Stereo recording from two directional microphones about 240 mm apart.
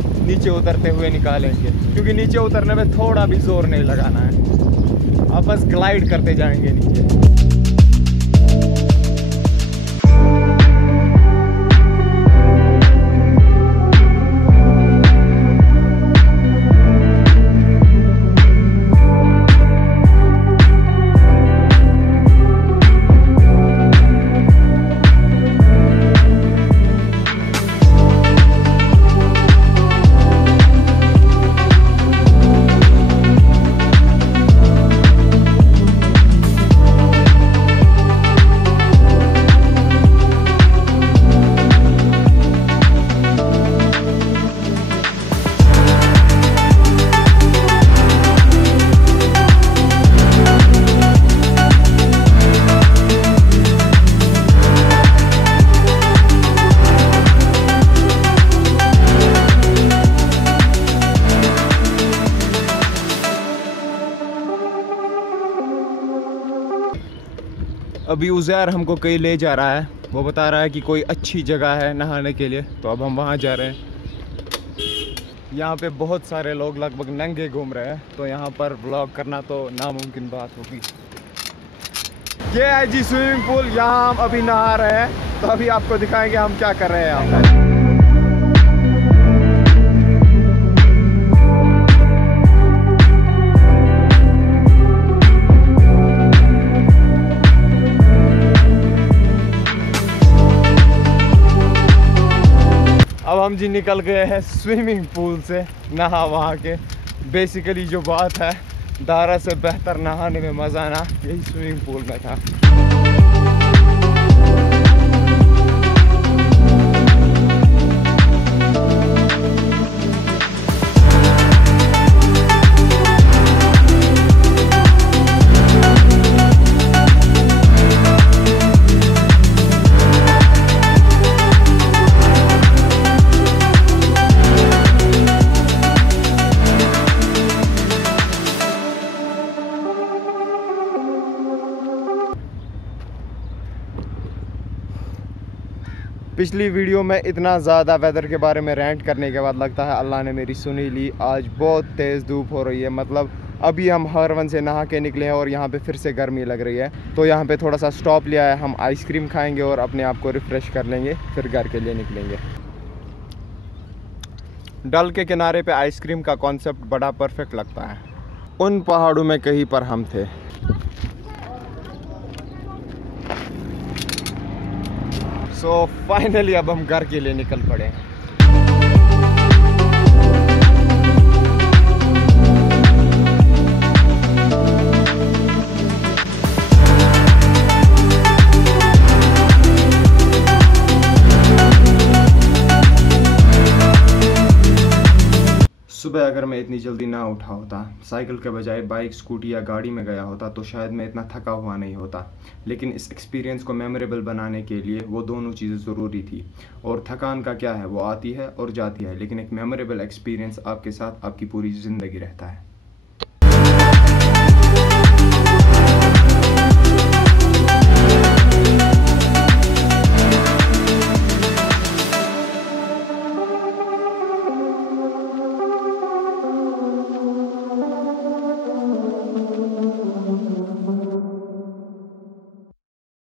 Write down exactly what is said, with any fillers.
नीचे उतरते हुए निकालेंगे, क्योंकि नीचे उतरने में थोड़ा भी जोर नहीं लगाना है, आप बस ग्लाइड करते जाएंगे नीचे। अभी उज़ैर हमको कहीं ले जा रहा है, वो बता रहा है कि कोई अच्छी जगह है नहाने के लिए, तो अब हम वहाँ जा रहे हैं। यहाँ पे बहुत सारे लोग लगभग नंगे घूम रहे हैं, तो यहाँ पर व्लॉग करना तो नामुमकिन बात होगी। ये है जी स्विमिंग पूल, यहाँ हम अभी नहा रहे हैं, तो अभी आपको दिखाएंगे हम क्या कर रहे हैं यहाँ पर। अब हम जी निकल गए हैं स्विमिंग पूल से नहा वहाँ के। बेसिकली जो बात है, दारा से बेहतर नहाने में मज़ा आना यही स्विमिंग पूल में था। पिछली वीडियो में इतना ज़्यादा वेदर के बारे में रेंट करने के बाद लगता है अल्लाह ने मेरी सुनी ली। आज बहुत तेज़ धूप हो रही है, मतलब अभी हम हरवन से नहा के निकले हैं और यहाँ पे फिर से गर्मी लग रही है, तो यहाँ पे थोड़ा सा स्टॉप लिया है। हम आइसक्रीम खाएंगे और अपने आप को रिफ़्रेश कर लेंगे, फिर घर के लिए निकलेंगे। डल के किनारे पे आइसक्रीम का कॉन्सेप्ट बड़ा परफेक्ट लगता है। उन पहाड़ों में कहीं पर हम थे। सो so, फाइनली अब हम घर के लिए निकल पड़े हैं। सुबह अगर मैं इतनी जल्दी ना उठा होता, साइकिल के बजाय बाइक, स्कूटी या गाड़ी में गया होता, तो शायद मैं इतना थका हुआ नहीं होता। लेकिन इस एक्सपीरियंस को मेमोरेबल बनाने के लिए वो दोनों चीज़ें ज़रूरी थी। और थकान का क्या है, वो आती है और जाती है, लेकिन एक मेमोरेबल एक्सपीरियंस आपके साथ आपकी पूरी ज़िंदगी रहता है।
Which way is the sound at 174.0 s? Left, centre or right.
Centre.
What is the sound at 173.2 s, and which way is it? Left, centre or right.
Vehicle, centre.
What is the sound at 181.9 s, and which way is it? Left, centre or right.
Music, centre.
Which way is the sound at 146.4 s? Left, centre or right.
Centre.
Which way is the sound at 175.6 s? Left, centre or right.
Centre.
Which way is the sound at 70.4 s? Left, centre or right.
Centre.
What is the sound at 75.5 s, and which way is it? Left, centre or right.
Speech, centre.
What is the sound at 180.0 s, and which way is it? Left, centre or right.
Music, centre.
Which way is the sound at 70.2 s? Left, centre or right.
Left.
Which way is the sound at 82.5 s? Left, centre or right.
Centre.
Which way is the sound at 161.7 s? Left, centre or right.
Left.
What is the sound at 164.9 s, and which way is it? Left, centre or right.
Speech, centre.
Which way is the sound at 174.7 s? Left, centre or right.
Right.